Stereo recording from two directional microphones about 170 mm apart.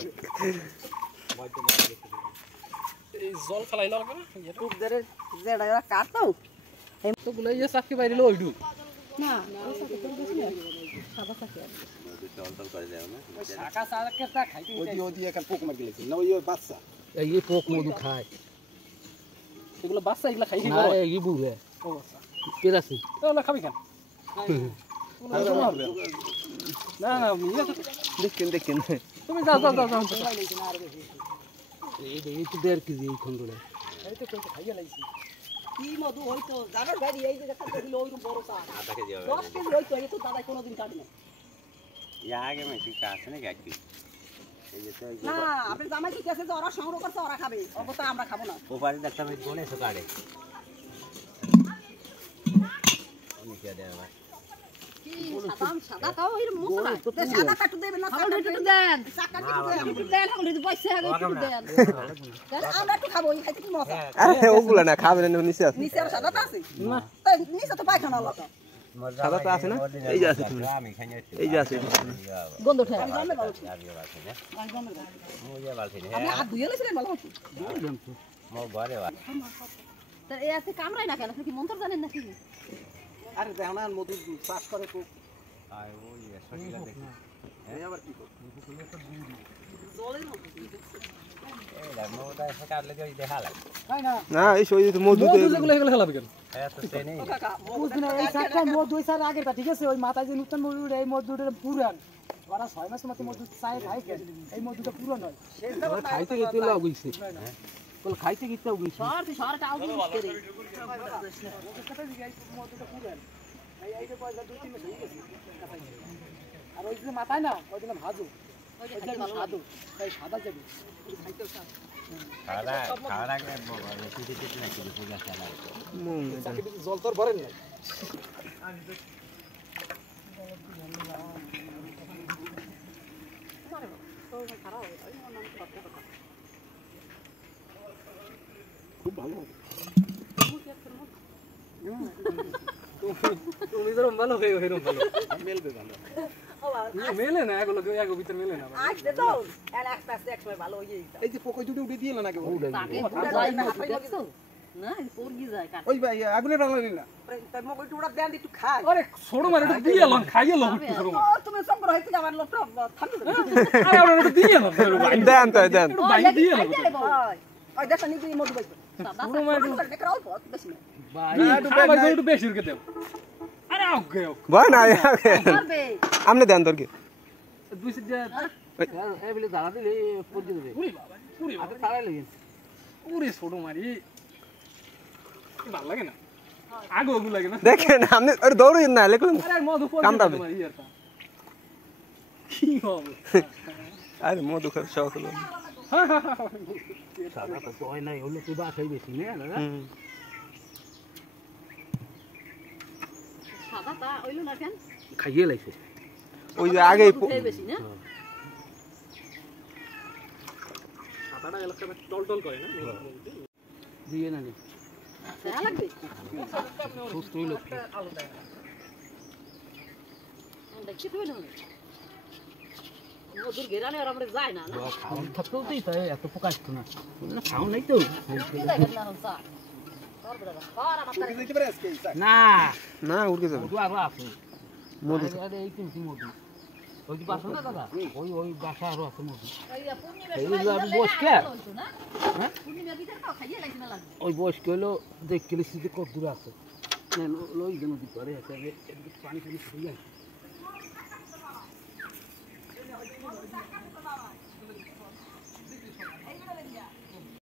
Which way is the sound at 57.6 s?
15° left (ahead or behind).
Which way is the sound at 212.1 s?
40° left (ahead or behind).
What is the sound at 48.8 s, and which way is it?
Speech, 35° right (ahead or behind).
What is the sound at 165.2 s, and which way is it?
Speech, centre (ahead or behind).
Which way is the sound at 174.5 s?
15° right (ahead or behind).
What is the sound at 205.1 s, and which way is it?
Speech, 90° right.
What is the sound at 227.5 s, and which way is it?
Speech, 40° right (ahead or behind).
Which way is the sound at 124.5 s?
35° left (ahead or behind).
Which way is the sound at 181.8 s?
55° right (ahead or behind).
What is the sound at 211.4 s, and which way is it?
Speech, 20° left (ahead or behind).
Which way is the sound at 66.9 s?
25° left (ahead or behind).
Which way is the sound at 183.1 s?
Centre (ahead or behind).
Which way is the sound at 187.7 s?
15° right (ahead or behind).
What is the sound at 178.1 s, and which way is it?
Speech, centre (ahead or behind).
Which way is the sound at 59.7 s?
40° left (ahead or behind).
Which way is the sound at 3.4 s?
40° right (ahead or behind).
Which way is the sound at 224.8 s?
20° right (ahead or behind).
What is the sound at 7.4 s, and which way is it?
Speech, 70° right (ahead or behind).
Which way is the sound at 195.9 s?
20° left (ahead or behind).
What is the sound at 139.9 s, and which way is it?
Glass, 15° right (ahead or behind).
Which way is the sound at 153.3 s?
Centre (ahead or behind).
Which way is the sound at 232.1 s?
70° right (ahead or behind).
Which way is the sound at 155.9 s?
35° right (ahead or behind).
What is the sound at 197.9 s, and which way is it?
Speech, 55° right (ahead or behind).